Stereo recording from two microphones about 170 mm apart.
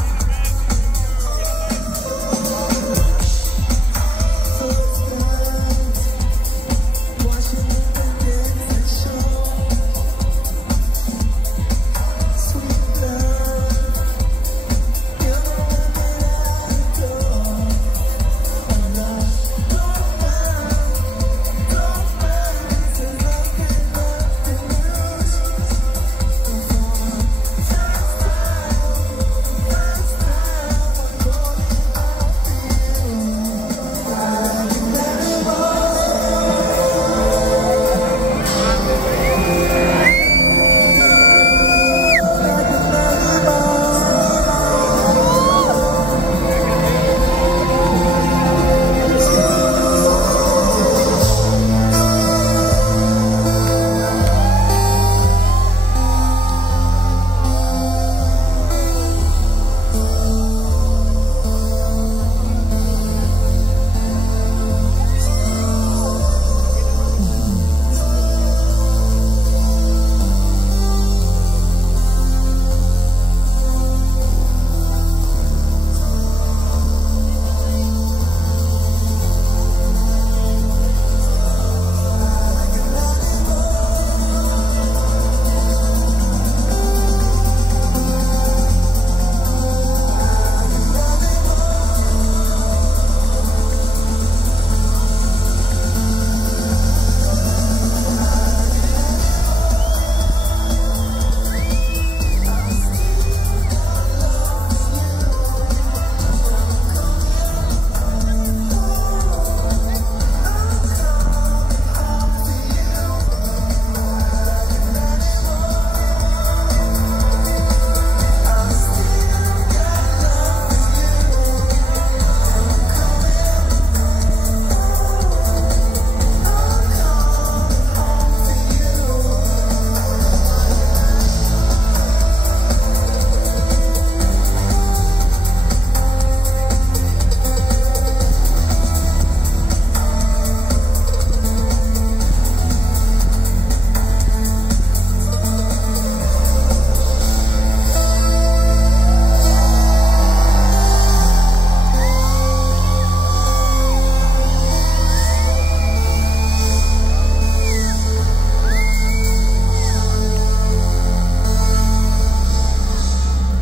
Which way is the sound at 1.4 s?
30° left (ahead or behind).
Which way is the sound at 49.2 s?
30° left (ahead or behind).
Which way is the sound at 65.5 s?
30° left (ahead or behind).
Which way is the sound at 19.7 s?
30° left (ahead or behind).